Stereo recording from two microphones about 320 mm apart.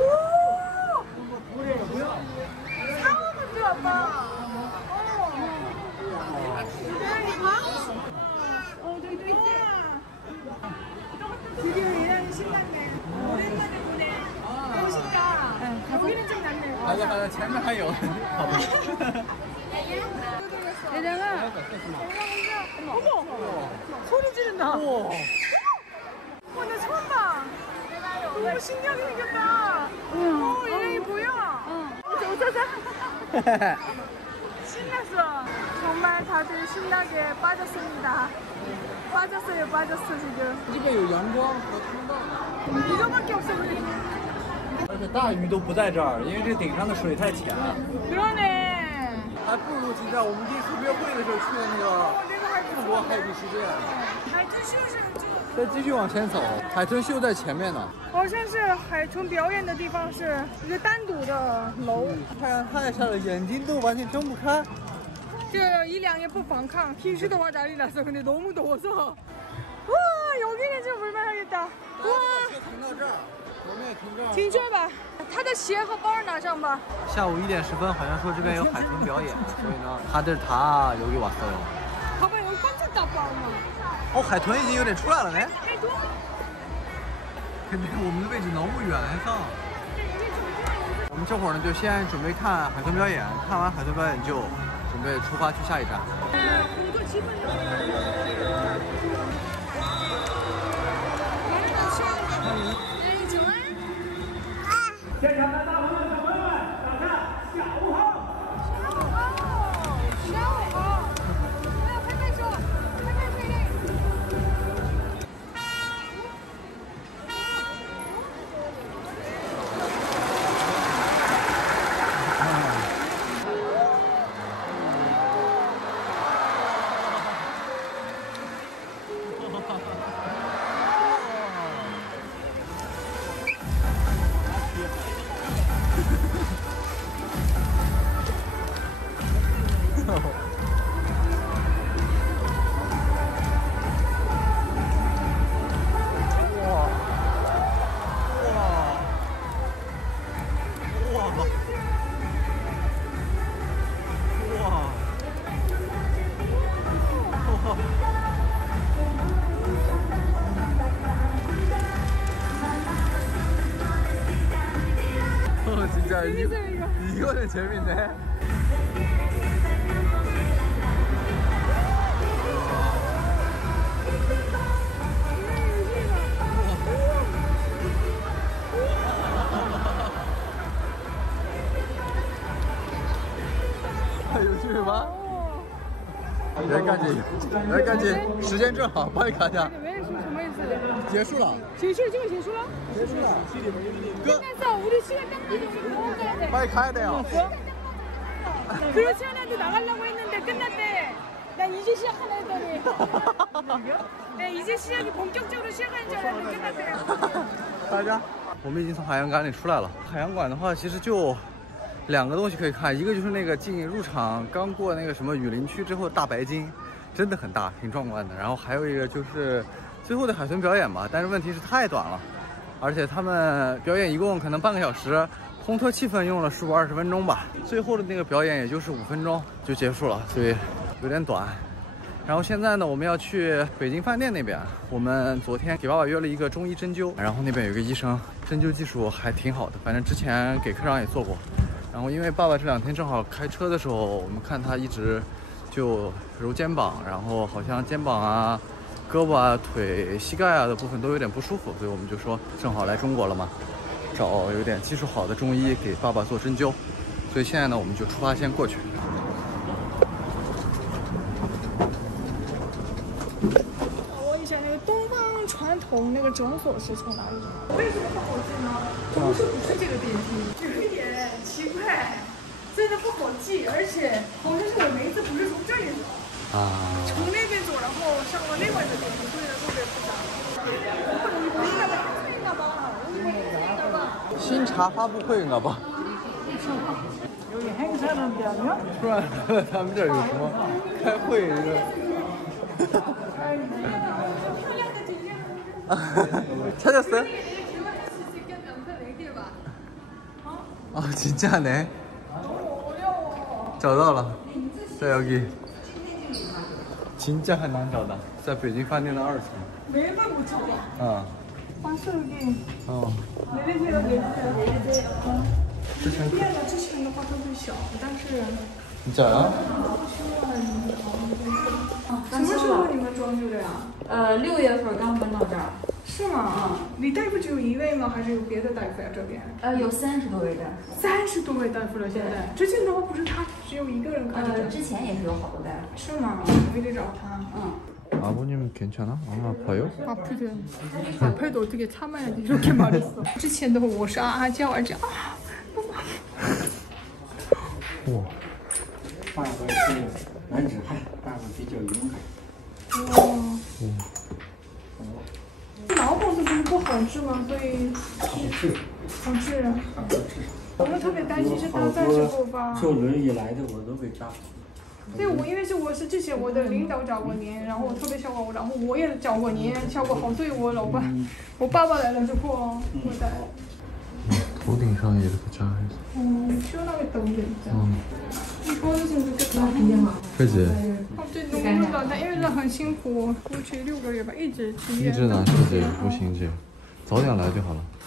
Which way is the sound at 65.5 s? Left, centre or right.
Right.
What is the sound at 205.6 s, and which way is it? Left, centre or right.
Chatter, centre.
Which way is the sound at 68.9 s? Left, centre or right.
Right.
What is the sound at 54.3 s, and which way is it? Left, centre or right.
Speech, right.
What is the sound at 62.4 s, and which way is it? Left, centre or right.
Speech, centre.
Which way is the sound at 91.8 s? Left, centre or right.
Centre.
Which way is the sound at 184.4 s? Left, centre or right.
Centre.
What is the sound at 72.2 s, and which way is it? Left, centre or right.
Speech, right.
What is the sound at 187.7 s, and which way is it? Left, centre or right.
A man's voice, centre.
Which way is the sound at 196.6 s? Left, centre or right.
Centre.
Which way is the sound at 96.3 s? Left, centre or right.
Left.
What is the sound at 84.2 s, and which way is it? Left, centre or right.
Speech, centre.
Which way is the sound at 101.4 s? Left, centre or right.
Centre.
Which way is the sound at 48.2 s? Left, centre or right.
Centre.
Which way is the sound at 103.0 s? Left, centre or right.
Right.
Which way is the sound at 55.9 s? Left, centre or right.
Centre.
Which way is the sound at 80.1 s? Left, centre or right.
Centre.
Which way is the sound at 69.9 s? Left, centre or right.
Centre.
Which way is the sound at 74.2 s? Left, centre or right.
Right.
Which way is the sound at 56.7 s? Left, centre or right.
Centre.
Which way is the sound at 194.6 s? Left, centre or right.
Centre.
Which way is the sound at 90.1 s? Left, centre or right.
Centre.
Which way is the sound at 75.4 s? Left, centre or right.
Centre.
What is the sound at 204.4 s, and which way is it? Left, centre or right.
Speech, centre.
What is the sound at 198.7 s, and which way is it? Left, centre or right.
A woman's voice, centre.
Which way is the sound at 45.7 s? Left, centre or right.
Centre.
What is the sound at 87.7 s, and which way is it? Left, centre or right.
Speech, centre.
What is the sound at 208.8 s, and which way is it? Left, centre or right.
A man's voice, centre.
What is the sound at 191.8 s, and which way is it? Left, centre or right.
Speech, centre.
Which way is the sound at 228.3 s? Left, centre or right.
Centre.